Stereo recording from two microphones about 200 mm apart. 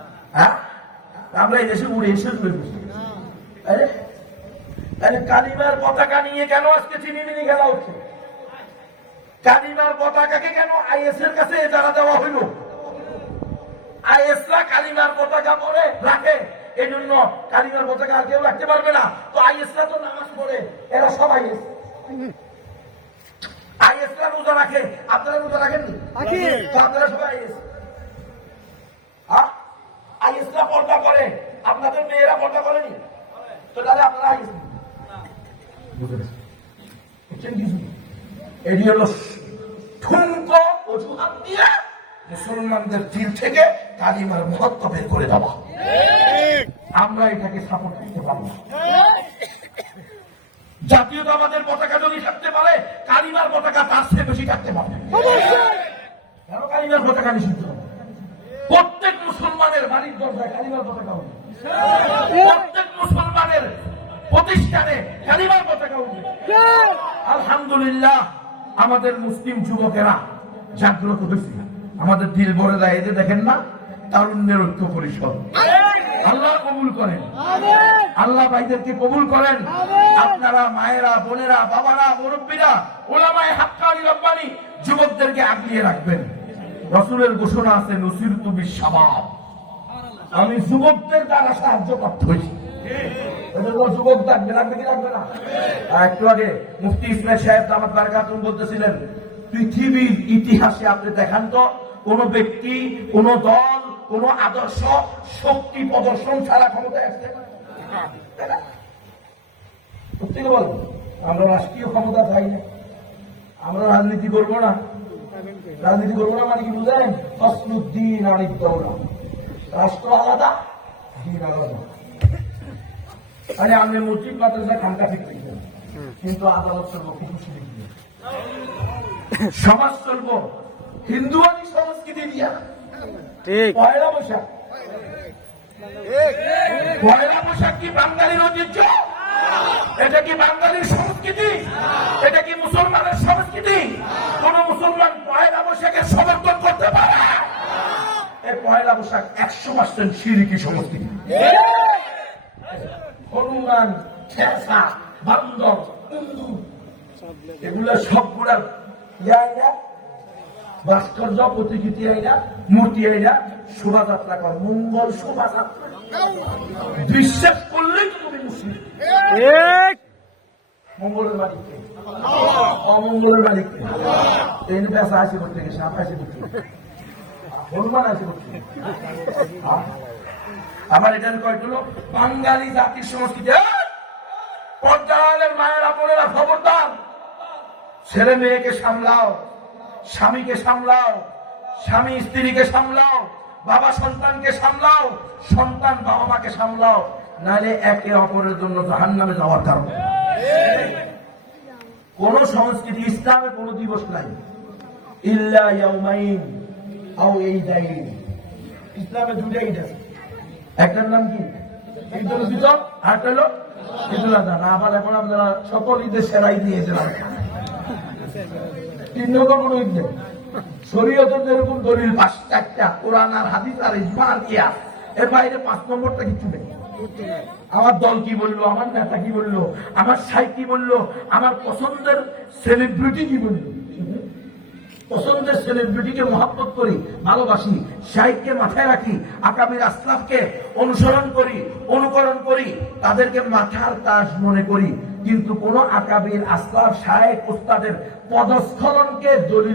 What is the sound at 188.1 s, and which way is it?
A man's voice, 55° right (ahead or behind).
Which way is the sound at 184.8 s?
55° right (ahead or behind).